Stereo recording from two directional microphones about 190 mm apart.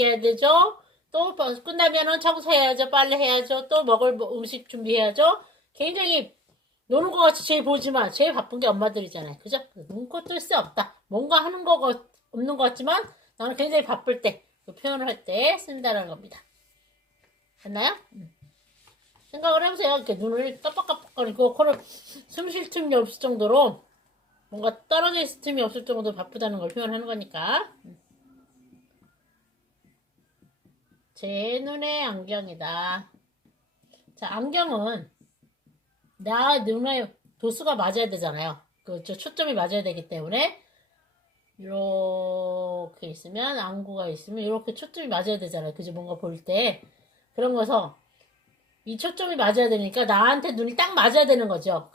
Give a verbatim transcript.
해야 되죠. 또 끝나면은 청소해야죠. 빨래해야죠. 또 먹을 음식 준비해야죠. 굉장히 노는 것 같이 제일 보지만 제일 바쁜 게 엄마들이잖아요. 그죠? 눈코 뜰 새 없다. 뭔가 하는 거 없는 것 같지만 나는 굉장히 바쁠 때 그 표현을 할 때 쓴다는 겁니다. 됐나요? 음. 생각을 해보세요. 이렇게 눈을 깜빡깜빡거리고 코를 숨 쉴 틈이 없을 정도로 뭔가 떨어져 있을 틈이 없을 정도로 바쁘다는 걸 표현하는 거니까. 음. 제 눈의 안경이다. 자, 안경은 나 눈의 도수가 맞아야 되잖아요. 그 초점이 맞아야 되기 때문에 이렇게 있으면 안구가 있으면 이렇게 초점이 맞아야 되잖아요. 그죠? 뭔가 볼 때 그런 거서 이 초점이 맞아야 되니까 나한테 눈이 딱 맞아야 되는 거죠.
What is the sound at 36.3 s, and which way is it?
A woman's voice, 25° right (ahead or behind).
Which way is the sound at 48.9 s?
25° right (ahead or behind).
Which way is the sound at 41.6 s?
20° right (ahead or behind).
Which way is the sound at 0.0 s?
25° right (ahead or behind).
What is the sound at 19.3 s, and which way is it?
A woman's voice, 25° right (ahead or behind).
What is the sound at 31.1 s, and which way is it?
A woman's voice, 25° right (ahead or behind).